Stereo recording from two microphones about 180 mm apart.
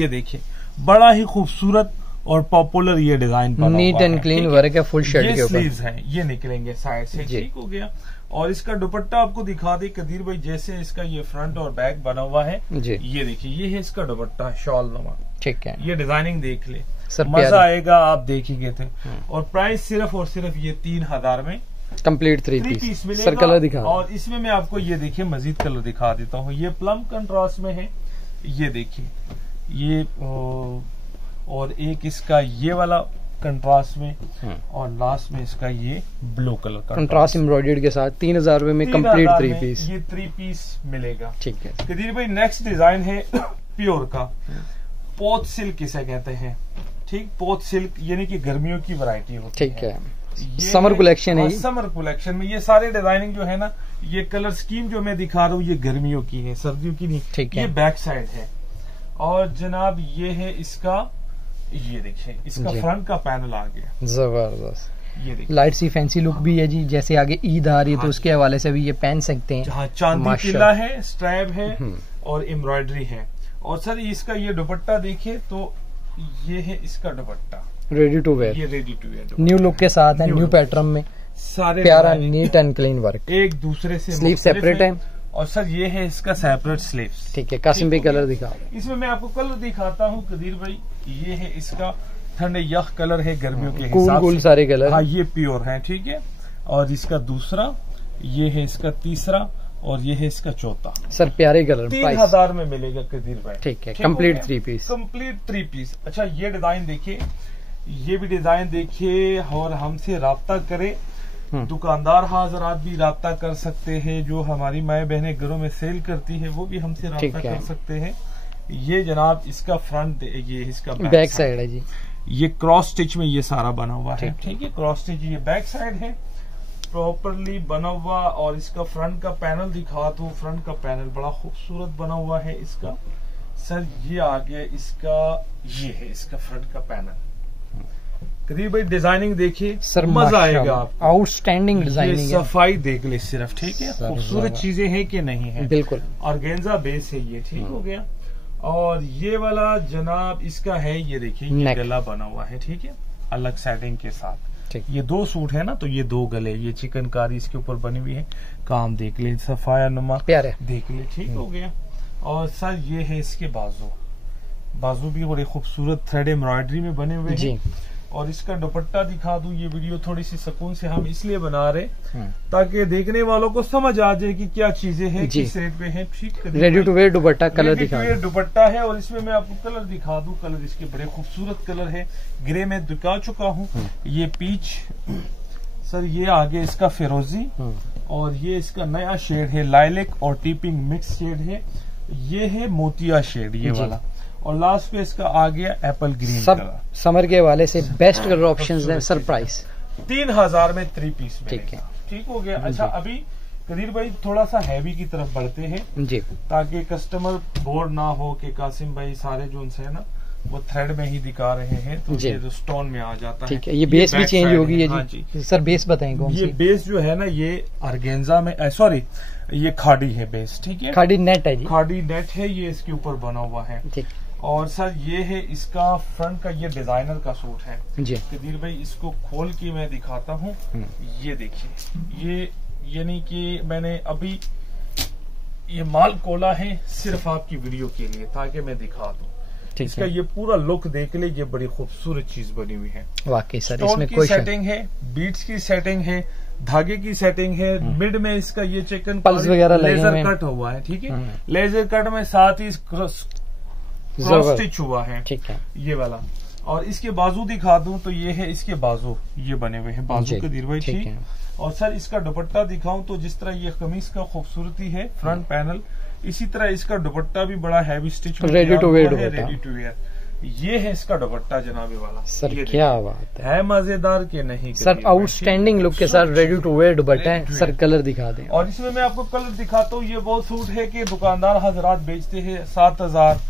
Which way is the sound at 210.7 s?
10° left (ahead or behind).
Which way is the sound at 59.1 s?
Centre (ahead or behind).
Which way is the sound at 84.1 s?
15° left (ahead or behind).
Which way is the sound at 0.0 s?
Centre (ahead or behind).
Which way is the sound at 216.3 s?
25° right (ahead or behind).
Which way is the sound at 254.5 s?
10° right (ahead or behind).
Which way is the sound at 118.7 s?
15° left (ahead or behind).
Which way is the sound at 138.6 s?
5° right (ahead or behind).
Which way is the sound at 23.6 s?
10° left (ahead or behind).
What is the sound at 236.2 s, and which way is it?
A man's voice, 5° left (ahead or behind).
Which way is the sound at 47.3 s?
Centre (ahead or behind).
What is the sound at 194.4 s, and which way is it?
Speech, 15° right (ahead or behind).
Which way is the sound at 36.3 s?
30° left (ahead or behind).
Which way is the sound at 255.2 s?
10° left (ahead or behind).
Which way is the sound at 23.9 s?
Centre (ahead or behind).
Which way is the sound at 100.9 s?
5° left (ahead or behind).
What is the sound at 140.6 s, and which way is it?
Speech, 10° right (ahead or behind).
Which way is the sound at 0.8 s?
15° left (ahead or behind).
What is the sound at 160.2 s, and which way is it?
Speech, centre (ahead or behind).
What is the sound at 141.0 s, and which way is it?
Speech, 10° left (ahead or behind).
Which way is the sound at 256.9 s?
Centre (ahead or behind).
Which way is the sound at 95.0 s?
20° left (ahead or behind).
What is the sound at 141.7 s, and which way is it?
Speech, 5° left (ahead or behind).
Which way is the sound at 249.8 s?
10° right (ahead or behind).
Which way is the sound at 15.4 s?
5° left (ahead or behind).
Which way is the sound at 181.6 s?
Centre (ahead or behind).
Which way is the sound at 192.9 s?
Centre (ahead or behind).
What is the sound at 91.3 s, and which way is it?
A man's voice, centre (ahead or behind).